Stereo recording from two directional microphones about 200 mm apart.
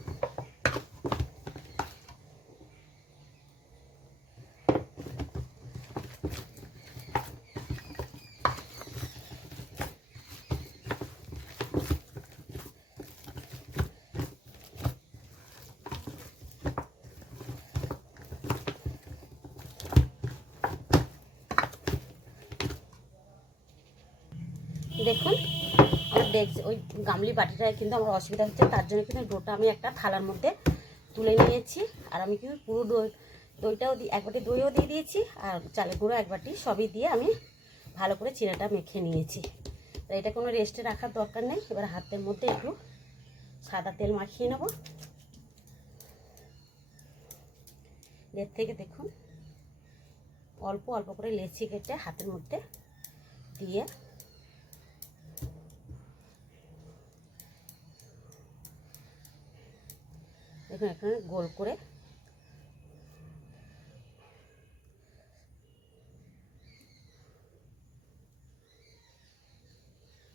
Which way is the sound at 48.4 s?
5° right (ahead or behind).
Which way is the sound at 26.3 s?
15° right (ahead or behind).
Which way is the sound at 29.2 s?
5° right (ahead or behind).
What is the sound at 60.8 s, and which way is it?
A woman's voice, 15° right (ahead or behind).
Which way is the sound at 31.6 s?
15° right (ahead or behind).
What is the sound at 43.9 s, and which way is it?
A woman's voice, 30° right (ahead or behind).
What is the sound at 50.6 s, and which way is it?
A woman's voice, 5° right (ahead or behind).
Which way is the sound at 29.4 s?
15° right (ahead or behind).